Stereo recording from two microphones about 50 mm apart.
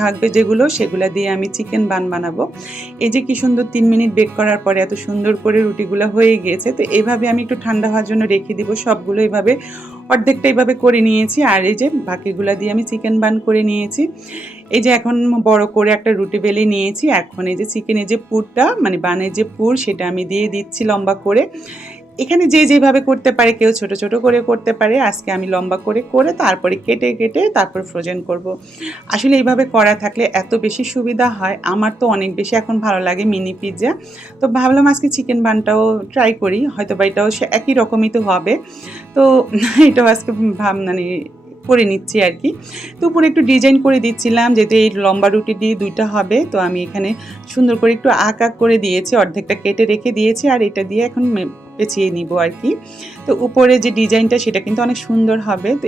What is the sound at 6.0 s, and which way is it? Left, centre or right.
A man's voice, right.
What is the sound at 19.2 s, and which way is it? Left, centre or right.
A woman's voice, right.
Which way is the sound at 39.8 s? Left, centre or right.
Right.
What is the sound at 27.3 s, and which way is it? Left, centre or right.
Speech, right.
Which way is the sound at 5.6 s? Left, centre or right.
Right.